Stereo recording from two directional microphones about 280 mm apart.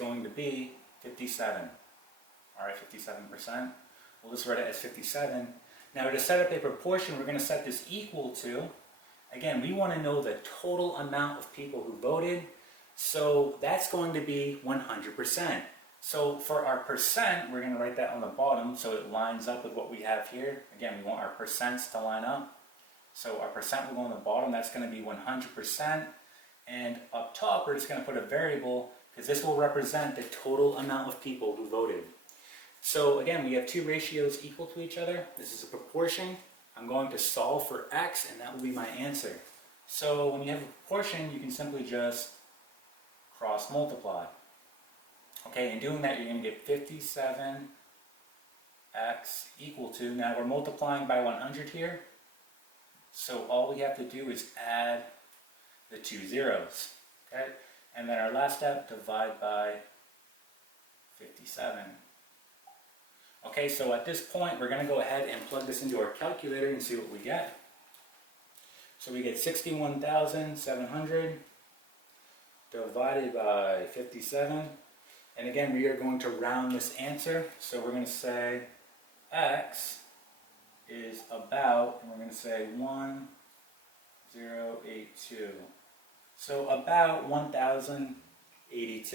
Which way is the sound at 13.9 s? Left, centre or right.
Left.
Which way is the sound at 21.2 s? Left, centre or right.
Centre.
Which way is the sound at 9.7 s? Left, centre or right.
Centre.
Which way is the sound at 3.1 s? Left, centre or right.
Centre.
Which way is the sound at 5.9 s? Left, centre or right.
Centre.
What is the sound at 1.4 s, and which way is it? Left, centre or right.
Speech, centre.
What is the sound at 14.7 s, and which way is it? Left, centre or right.
Speech, centre.